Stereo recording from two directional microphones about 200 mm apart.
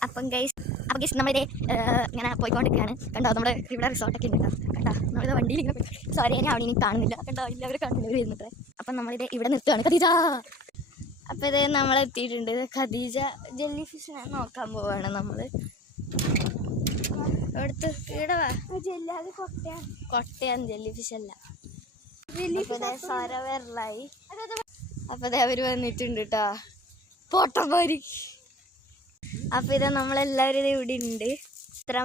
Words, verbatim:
അപ്പം ഗൈസ് അപ്പം ഗൈസ് നമ്മളിത് ഇങ്ങനെ പോയിക്കൊണ്ടിരിക്കുകയാണ്. കണ്ടോ നമ്മുടെ ഇവിടെ റിസോർട്ടൊക്കെ ഉണ്ട് കേട്ടോ. കണ്ടോ നമ്മളിത് വണ്ടിയിൽ സോറി ഞാൻ അവിടെ ഇനി കാണുന്നില്ല. കണ്ടോ എല്ലാവരും കാണുന്നവർ വരുന്നത്. അപ്പം നമ്മളിത് ഇവിടെ നിർത്തുകയാണ്. ഖദീജ അപ്പോൾ ഇത് നമ്മളെത്തിയിട്ടുണ്ട്. ഖദീജ ജെല്ലി ഫിഷിനെ നോക്കാൻ പോവാണ് നമ്മൾ. അടുത്ത് കീടവാ ജെല്ലാതെ കൊട്ടയാണ് കൊട്ടയാണ് ജെല്ലി ഫിഷ് അല്ല. സാര വരലായി. അപ്പോൾ ഇത് അവർ വന്നിട്ടുണ്ട് കേട്ടോ പൊട്ടന്മാര്. അപ്പോൾ ഇത് നമ്മളെല്ലാവരും ഇവിടെ ഉണ്ട്. ഇത്ര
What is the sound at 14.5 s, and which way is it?
A woman's voice, 5° left (ahead or behind).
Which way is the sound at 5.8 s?
20° left (ahead or behind).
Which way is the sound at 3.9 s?
30° left (ahead or behind).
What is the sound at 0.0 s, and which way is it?
A woman's voice, 5° left (ahead or behind).